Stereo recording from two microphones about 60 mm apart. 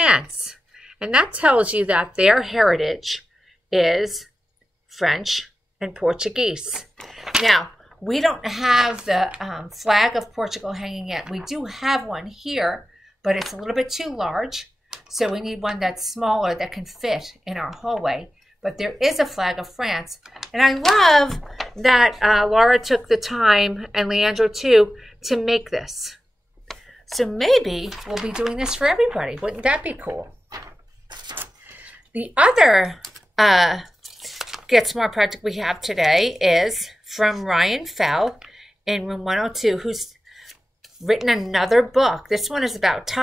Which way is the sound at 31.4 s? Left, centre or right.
Right.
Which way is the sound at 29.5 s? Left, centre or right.
Right.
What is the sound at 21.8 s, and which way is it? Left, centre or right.
Speech, centre.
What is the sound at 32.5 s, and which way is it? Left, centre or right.
Speech, centre.